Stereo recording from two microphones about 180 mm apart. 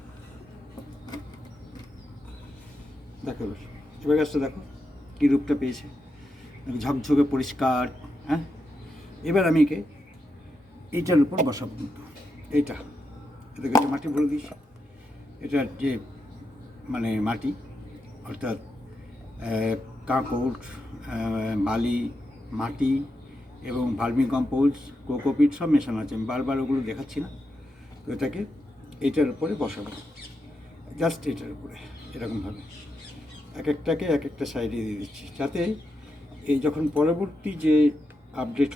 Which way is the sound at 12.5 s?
5° right (ahead or behind).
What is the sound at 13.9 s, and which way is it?
A man's voice, 5° right (ahead or behind).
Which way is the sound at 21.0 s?
5° right (ahead or behind).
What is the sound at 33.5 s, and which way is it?
Speech, centre (ahead or behind).